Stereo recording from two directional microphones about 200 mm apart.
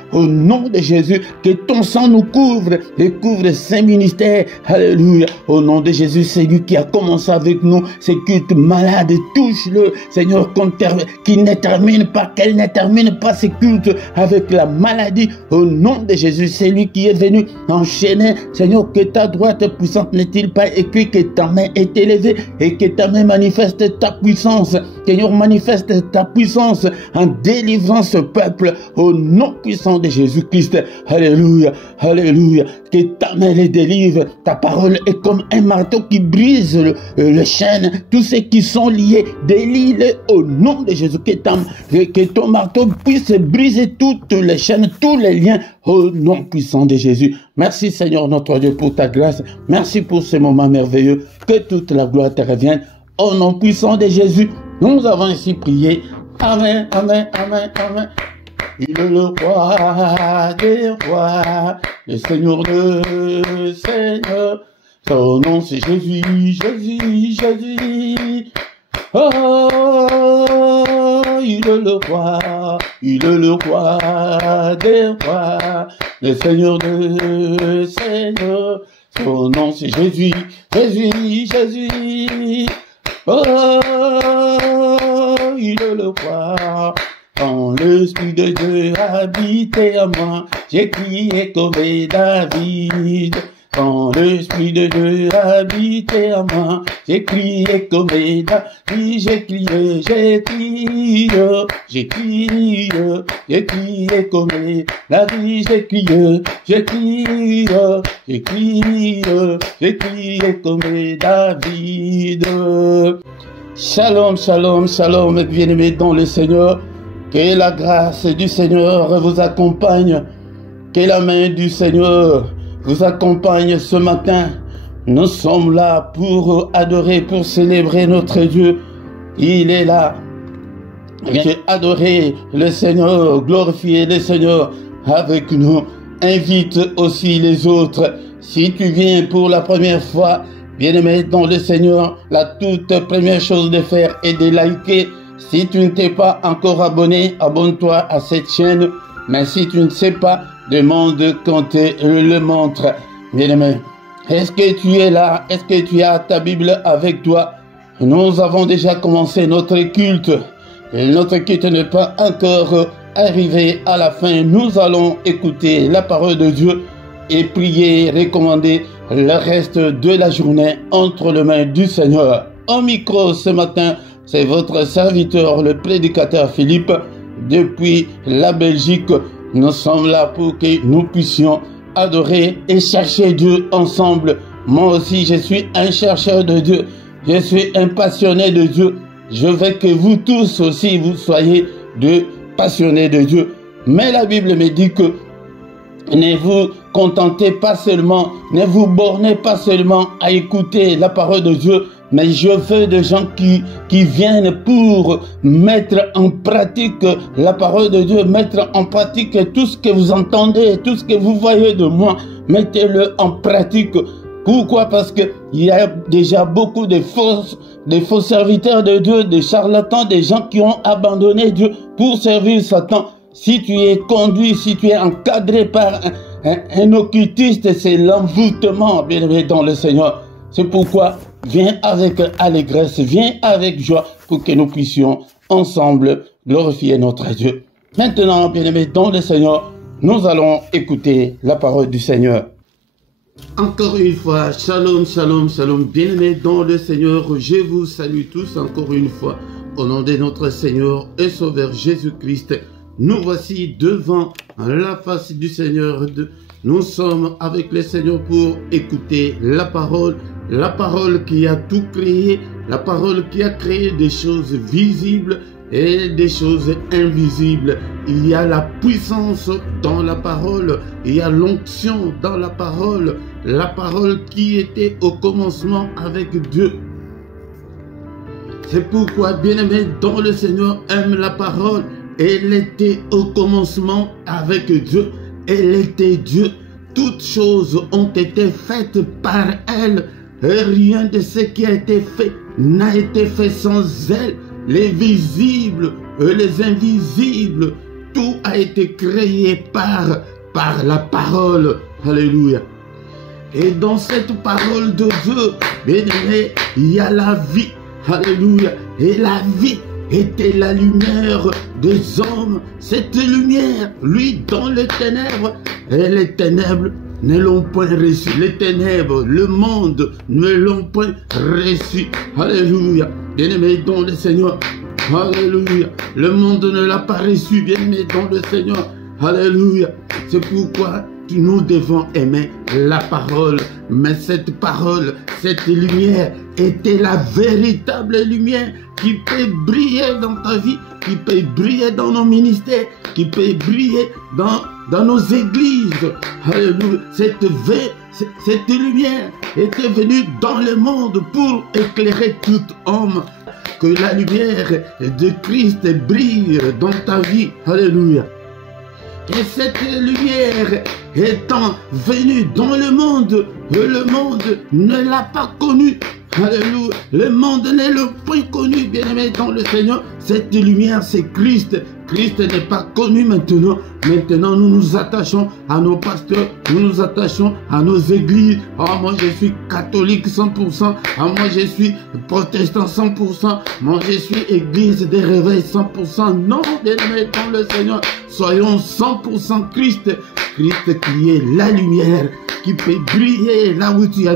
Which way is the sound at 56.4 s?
35° right (ahead or behind).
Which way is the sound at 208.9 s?
30° right (ahead or behind).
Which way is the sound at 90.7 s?
40° right (ahead or behind).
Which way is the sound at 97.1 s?
40° right (ahead or behind).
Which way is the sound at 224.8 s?
40° right (ahead or behind).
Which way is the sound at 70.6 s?
45° right (ahead or behind).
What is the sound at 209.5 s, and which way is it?
Speech, 40° right (ahead or behind).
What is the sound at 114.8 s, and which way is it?
Speech, 25° right (ahead or behind).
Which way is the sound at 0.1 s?
35° right (ahead or behind).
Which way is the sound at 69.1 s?
40° right (ahead or behind).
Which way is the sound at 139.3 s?
40° right (ahead or behind).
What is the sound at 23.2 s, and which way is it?
Speech, 30° right (ahead or behind).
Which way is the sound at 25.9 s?
45° right (ahead or behind).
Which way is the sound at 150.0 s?
40° right (ahead or behind).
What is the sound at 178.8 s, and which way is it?
Speech, 35° right (ahead or behind).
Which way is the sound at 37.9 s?
40° right (ahead or behind).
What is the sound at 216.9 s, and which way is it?
Speech, 50° right (ahead or behind).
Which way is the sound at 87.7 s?
45° right (ahead or behind).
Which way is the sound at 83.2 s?
40° right (ahead or behind).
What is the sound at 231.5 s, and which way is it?
Speech, 40° right (ahead or behind).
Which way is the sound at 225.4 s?
30° right (ahead or behind).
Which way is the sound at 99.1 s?
45° right (ahead or behind).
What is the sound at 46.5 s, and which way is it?
Speech, 25° right (ahead or behind).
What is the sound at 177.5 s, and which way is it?
Music, 40° right (ahead or behind).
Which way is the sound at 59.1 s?
45° right (ahead or behind).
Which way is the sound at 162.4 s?
45° right (ahead or behind).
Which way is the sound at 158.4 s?
45° right (ahead or behind).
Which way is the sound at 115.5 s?
45° right (ahead or behind).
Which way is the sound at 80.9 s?
40° right (ahead or behind).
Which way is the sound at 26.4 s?
30° right (ahead or behind).